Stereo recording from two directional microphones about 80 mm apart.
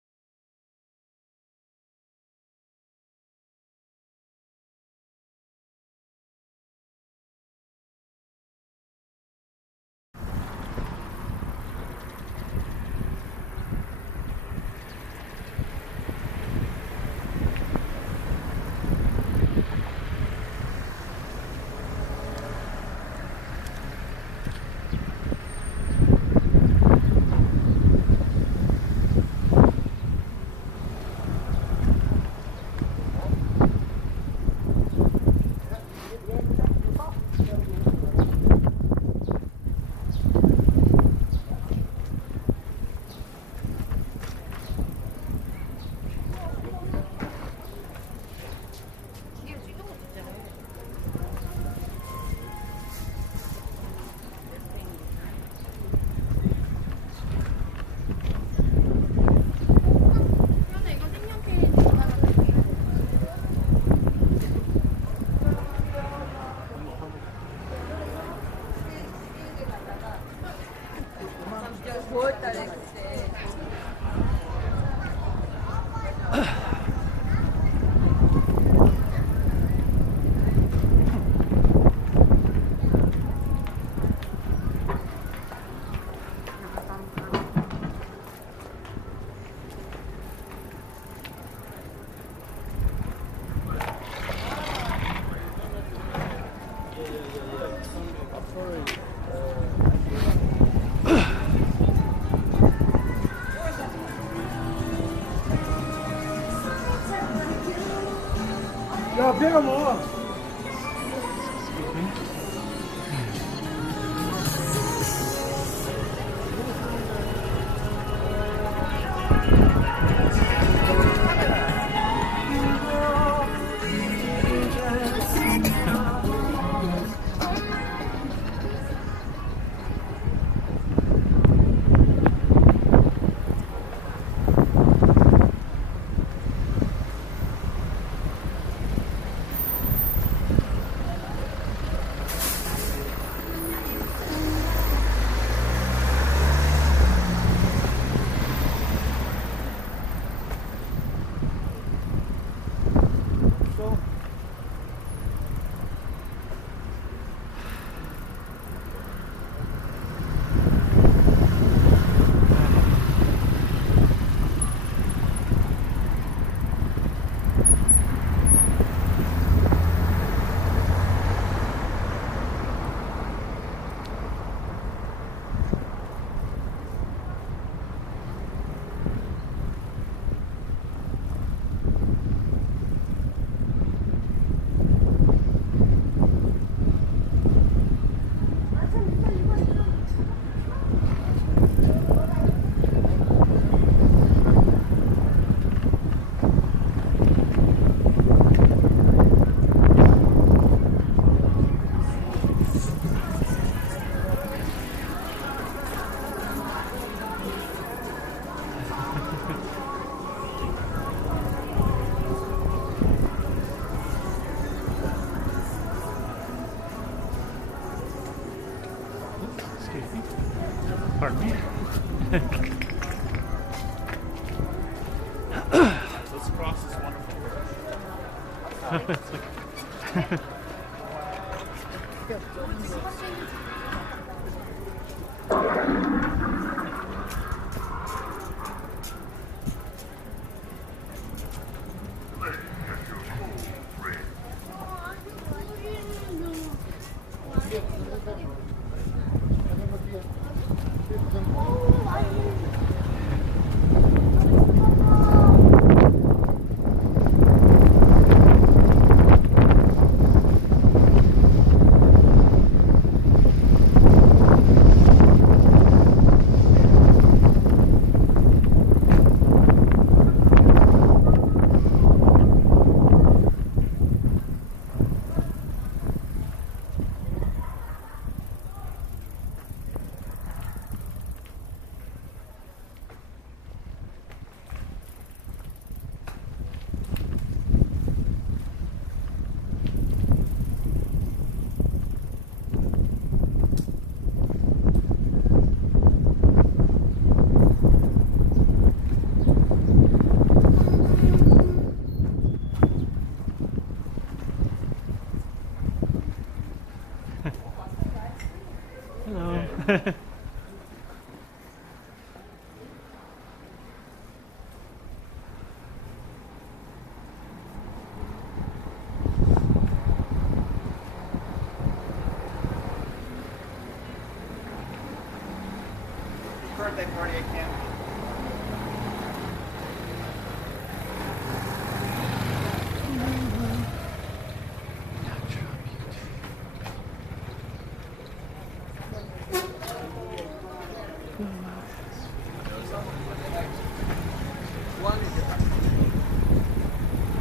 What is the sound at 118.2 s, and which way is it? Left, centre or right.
Music, centre.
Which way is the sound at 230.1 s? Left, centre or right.
Centre.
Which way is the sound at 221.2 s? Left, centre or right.
Centre.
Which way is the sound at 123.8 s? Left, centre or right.
Left.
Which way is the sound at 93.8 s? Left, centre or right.
Centre.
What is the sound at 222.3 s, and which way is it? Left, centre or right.
Speech, centre.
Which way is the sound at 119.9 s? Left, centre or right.
Left.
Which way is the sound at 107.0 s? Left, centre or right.
Left.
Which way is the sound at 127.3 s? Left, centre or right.
Left.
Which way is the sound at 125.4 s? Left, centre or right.
Left.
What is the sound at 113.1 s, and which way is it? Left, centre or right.
Music, centre.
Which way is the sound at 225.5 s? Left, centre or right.
Centre.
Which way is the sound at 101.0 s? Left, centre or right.
Centre.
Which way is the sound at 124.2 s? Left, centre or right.
Centre.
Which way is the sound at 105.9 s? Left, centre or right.
Left.